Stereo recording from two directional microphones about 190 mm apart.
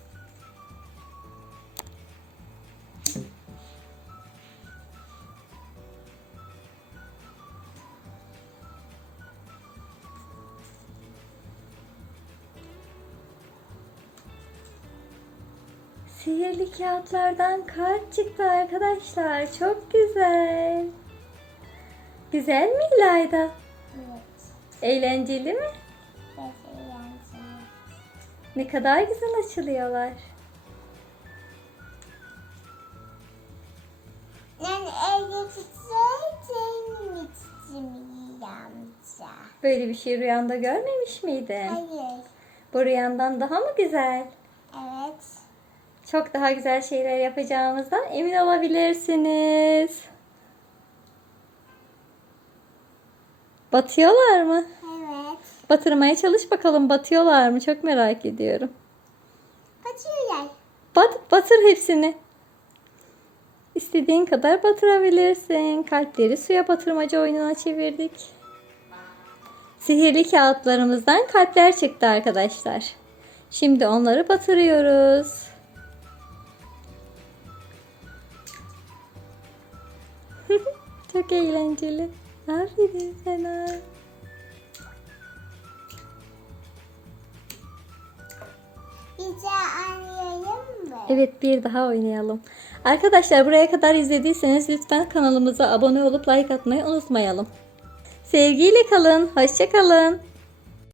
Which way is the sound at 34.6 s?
5° left (ahead or behind).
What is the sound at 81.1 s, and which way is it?
Speech, 15° right (ahead or behind).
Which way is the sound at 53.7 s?
15° right (ahead or behind).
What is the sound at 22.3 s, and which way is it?
Speech, 10° right (ahead or behind).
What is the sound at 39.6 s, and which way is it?
Speech, 10° right (ahead or behind).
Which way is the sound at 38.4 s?
Centre (ahead or behind).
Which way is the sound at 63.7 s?
15° right (ahead or behind).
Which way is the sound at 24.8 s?
10° right (ahead or behind).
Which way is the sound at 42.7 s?
15° right (ahead or behind).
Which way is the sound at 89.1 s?
15° left (ahead or behind).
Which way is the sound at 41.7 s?
Centre (ahead or behind).